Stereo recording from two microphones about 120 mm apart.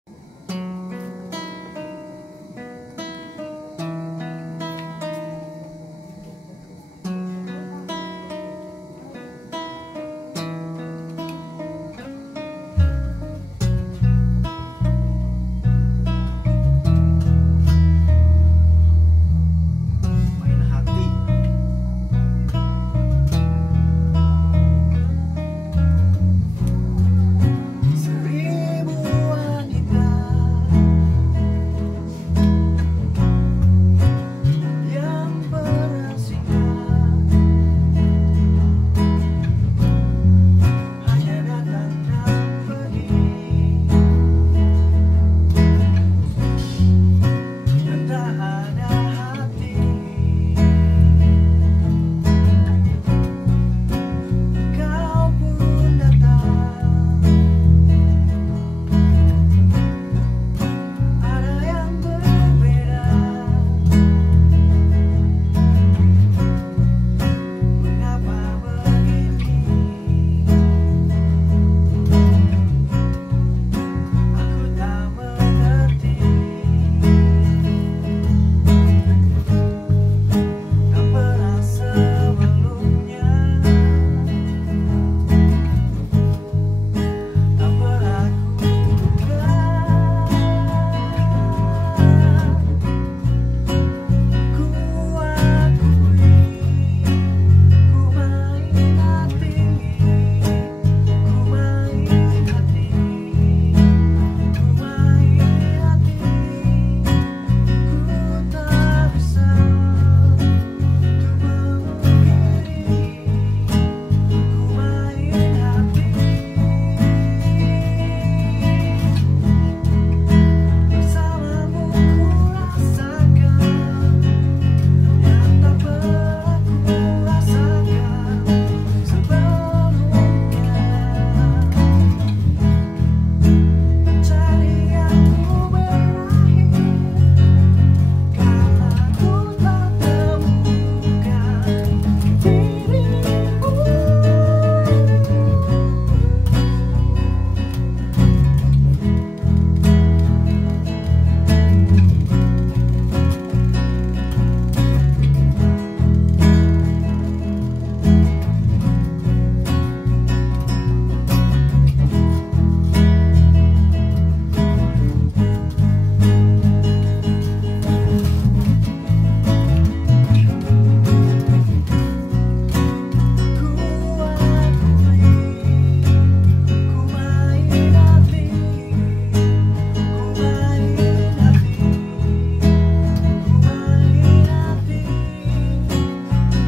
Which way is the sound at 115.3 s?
15° right (ahead or behind).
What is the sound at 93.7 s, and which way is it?
Music, 15° right (ahead or behind).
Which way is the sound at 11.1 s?
25° right (ahead or behind).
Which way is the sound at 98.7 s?
15° right (ahead or behind).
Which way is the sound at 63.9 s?
20° right (ahead or behind).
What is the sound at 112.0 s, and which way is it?
Music, 15° right (ahead or behind).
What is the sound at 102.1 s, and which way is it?
Music, 15° right (ahead or behind).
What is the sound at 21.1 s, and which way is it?
Music, 20° right (ahead or behind).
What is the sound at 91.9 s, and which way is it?
Music, 15° right (ahead or behind).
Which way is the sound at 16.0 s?
20° right (ahead or behind).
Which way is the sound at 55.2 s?
15° right (ahead or behind).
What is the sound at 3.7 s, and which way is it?
Music, 15° right (ahead or behind).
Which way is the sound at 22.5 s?
25° right (ahead or behind).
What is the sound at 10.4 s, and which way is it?
Music, 10° right (ahead or behind).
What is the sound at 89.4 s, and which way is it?
Music, 20° right (ahead or behind).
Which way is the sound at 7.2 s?
20° right (ahead or behind).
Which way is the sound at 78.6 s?
20° right (ahead or behind).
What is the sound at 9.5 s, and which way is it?
Music, 20° right (ahead or behind).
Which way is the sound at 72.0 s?
20° right (ahead or behind).